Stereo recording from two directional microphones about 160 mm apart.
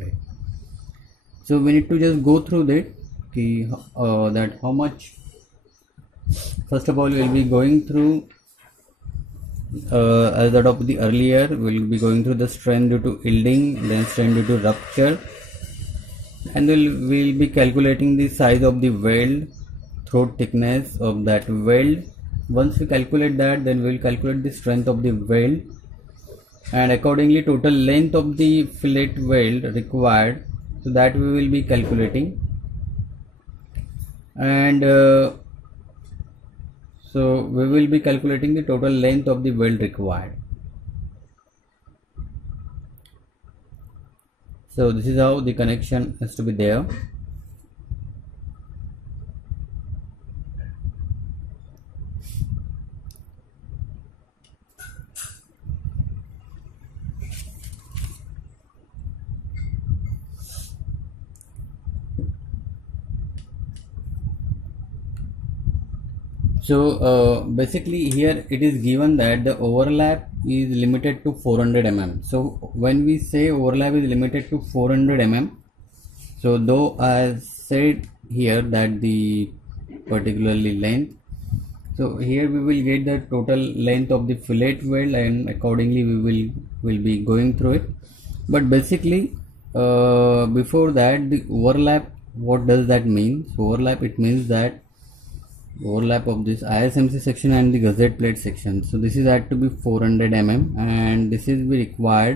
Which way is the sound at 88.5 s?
45° right (ahead or behind).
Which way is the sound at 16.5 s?
45° right (ahead or behind).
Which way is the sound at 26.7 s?
40° right (ahead or behind).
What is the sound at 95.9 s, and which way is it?
Speech, 50° right (ahead or behind).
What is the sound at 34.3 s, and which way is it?
Speech, 45° right (ahead or behind).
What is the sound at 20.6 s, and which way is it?
Speech, 45° right (ahead or behind).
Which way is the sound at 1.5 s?
60° right (ahead or behind).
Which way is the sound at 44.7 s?
40° right (ahead or behind).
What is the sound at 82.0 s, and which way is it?
Speech, 60° right (ahead or behind).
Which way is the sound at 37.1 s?
45° right (ahead or behind).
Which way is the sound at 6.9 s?
45° right (ahead or behind).